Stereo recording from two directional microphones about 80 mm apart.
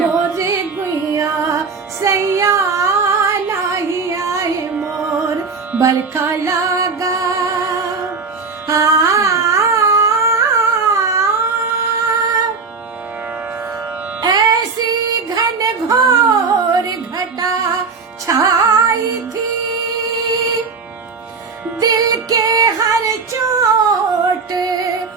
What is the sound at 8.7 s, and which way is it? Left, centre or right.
Humming, right.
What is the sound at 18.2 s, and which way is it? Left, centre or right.
Music, right.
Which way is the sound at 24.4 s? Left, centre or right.
Right.